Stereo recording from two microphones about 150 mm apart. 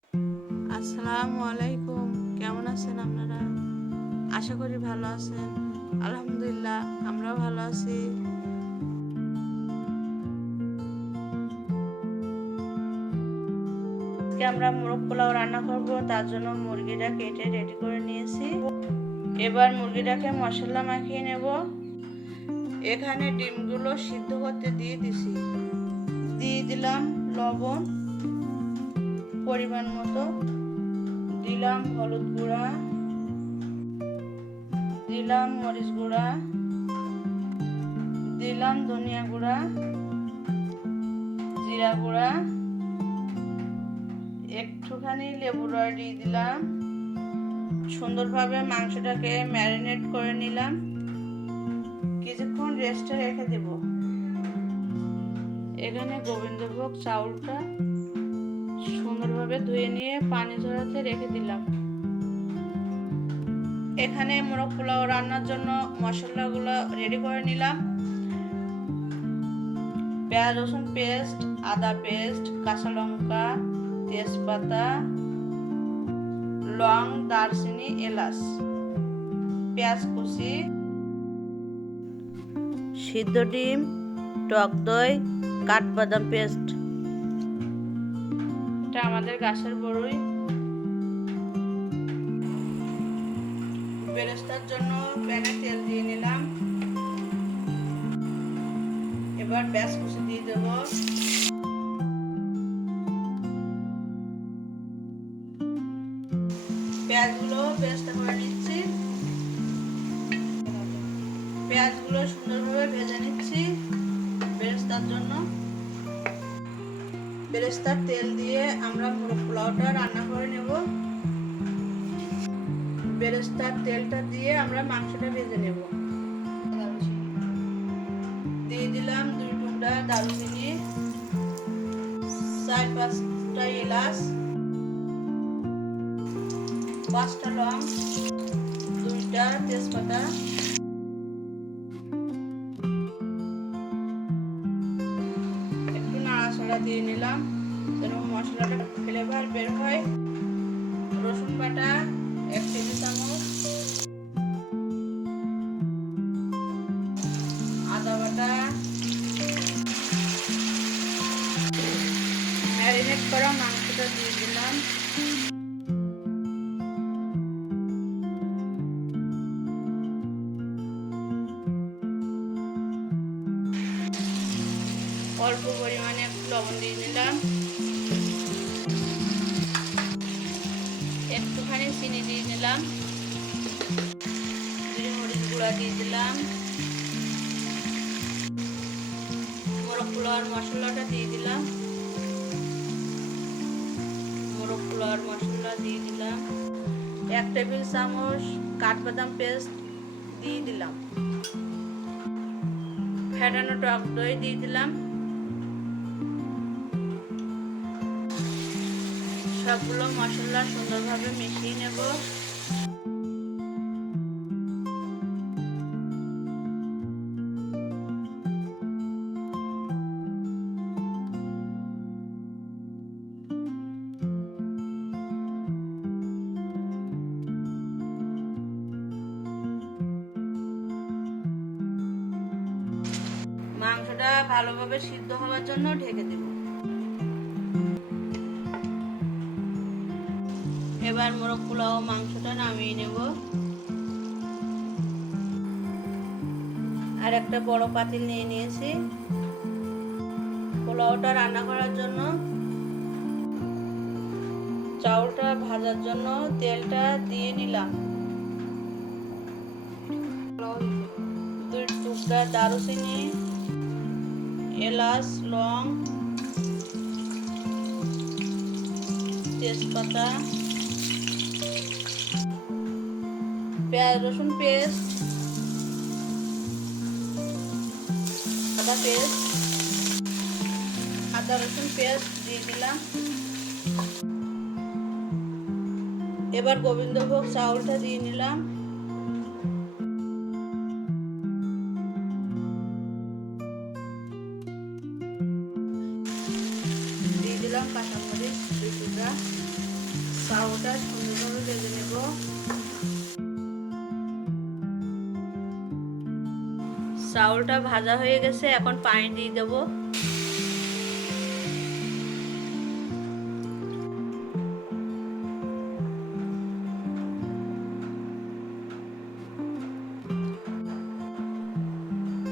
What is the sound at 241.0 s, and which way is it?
Music, 50° right (ahead or behind).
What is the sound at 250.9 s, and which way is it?
Music, 45° right (ahead or behind).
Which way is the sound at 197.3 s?
45° right (ahead or behind).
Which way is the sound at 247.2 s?
50° right (ahead or behind).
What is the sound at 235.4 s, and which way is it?
Music, 80° right.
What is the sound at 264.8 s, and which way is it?
Music, 35° right (ahead or behind).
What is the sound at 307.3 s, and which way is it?
Speech, 45° right (ahead or behind).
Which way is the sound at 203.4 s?
45° right (ahead or behind).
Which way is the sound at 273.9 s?
45° right (ahead or behind).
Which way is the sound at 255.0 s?
35° right (ahead or behind).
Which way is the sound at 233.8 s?
75° right (ahead or behind).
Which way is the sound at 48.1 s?
10° right (ahead or behind).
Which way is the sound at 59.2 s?
5° right (ahead or behind).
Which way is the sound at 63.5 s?
5° right (ahead or behind).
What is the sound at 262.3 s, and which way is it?
Music, 35° right (ahead or behind).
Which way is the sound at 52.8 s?
20° right (ahead or behind).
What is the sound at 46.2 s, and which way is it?
Music, 5° right (ahead or behind).